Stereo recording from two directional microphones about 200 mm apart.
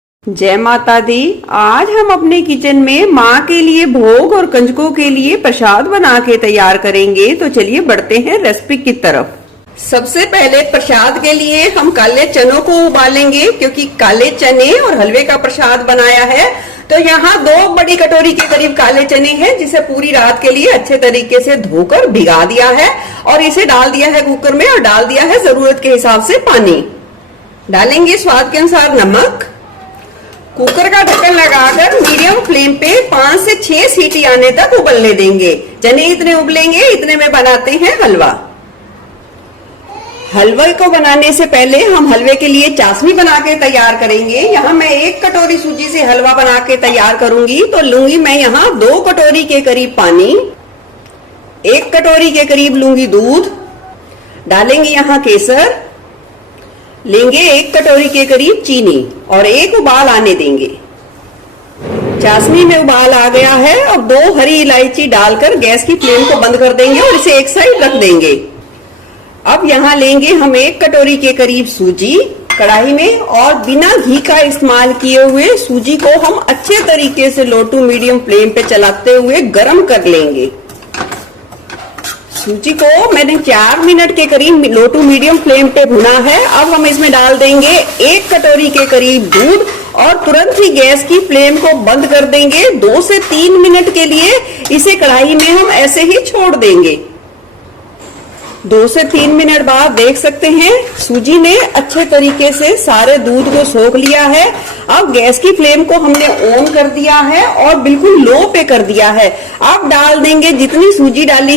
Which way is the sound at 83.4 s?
35° left (ahead or behind).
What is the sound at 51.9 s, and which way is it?
A woman's voice, 40° left (ahead or behind).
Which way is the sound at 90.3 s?
40° left (ahead or behind).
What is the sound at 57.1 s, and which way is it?
A woman's voice, 40° left (ahead or behind).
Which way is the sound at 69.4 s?
40° left (ahead or behind).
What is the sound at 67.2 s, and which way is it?
A woman's voice, 40° left (ahead or behind).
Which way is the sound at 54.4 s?
40° left (ahead or behind).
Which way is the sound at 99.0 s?
35° left (ahead or behind).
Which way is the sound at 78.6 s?
35° left (ahead or behind).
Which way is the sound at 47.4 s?
40° left (ahead or behind).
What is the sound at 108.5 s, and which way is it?
A woman's voice, 35° left (ahead or behind).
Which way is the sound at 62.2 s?
40° left (ahead or behind).